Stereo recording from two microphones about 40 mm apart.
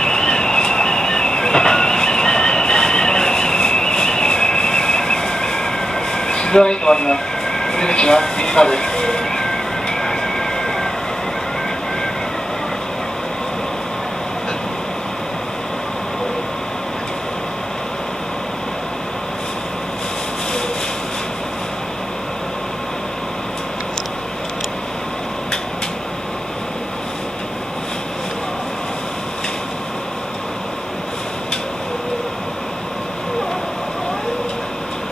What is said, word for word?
静岡に停まります。出口は右側です。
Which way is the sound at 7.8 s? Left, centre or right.
Centre.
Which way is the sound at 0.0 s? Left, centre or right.
Centre.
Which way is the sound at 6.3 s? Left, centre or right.
Left.